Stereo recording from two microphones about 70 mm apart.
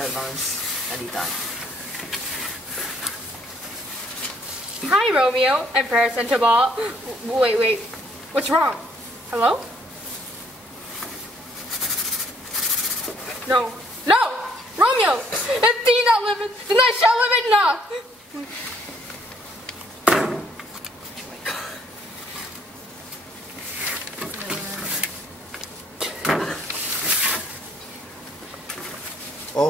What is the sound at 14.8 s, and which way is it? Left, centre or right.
Chuckle, centre.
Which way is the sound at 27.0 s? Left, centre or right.
Centre.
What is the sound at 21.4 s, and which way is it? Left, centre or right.
Cough, centre.